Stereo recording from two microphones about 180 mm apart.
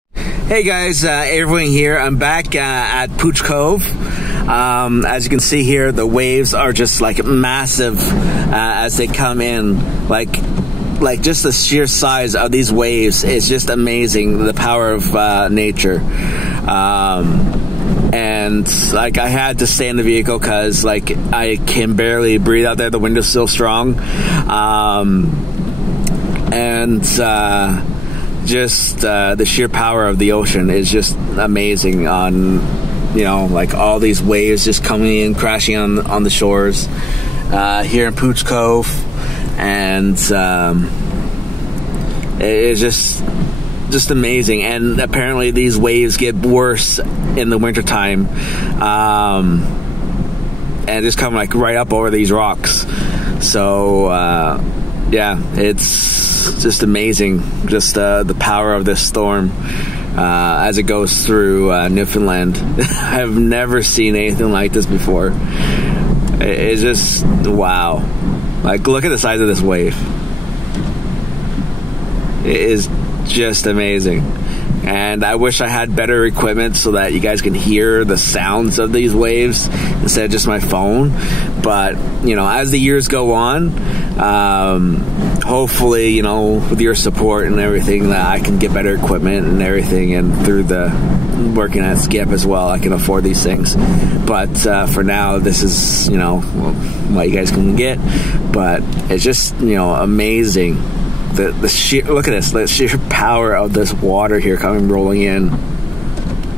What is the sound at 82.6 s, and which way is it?
Speech, 50° right (ahead or behind).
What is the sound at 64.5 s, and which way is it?
Speech, 5° left (ahead or behind).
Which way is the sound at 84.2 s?
45° right (ahead or behind).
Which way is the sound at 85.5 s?
45° right (ahead or behind).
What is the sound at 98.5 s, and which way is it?
Speech, 5° right (ahead or behind).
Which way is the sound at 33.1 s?
Centre (ahead or behind).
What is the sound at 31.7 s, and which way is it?
Speech, 45° right (ahead or behind).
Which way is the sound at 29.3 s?
10° right (ahead or behind).